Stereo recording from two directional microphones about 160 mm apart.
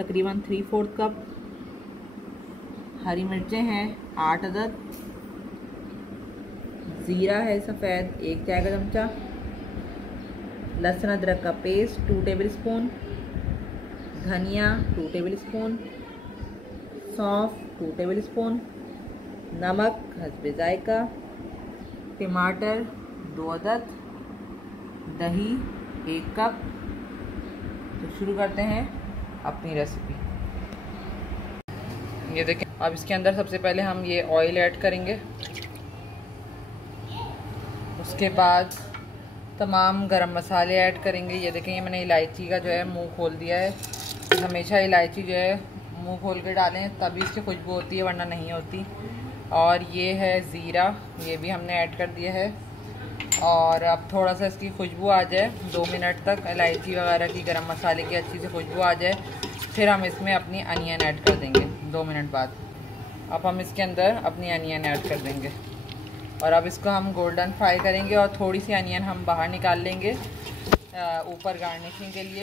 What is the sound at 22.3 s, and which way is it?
Speech, 5° right (ahead or behind).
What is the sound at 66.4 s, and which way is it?
A woman's voice, 10° left (ahead or behind).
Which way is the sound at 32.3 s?
5° left (ahead or behind).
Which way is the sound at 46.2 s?
20° left (ahead or behind).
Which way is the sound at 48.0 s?
15° left (ahead or behind).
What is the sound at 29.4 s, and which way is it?
Speech, centre (ahead or behind).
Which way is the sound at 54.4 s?
10° left (ahead or behind).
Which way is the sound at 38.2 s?
15° left (ahead or behind).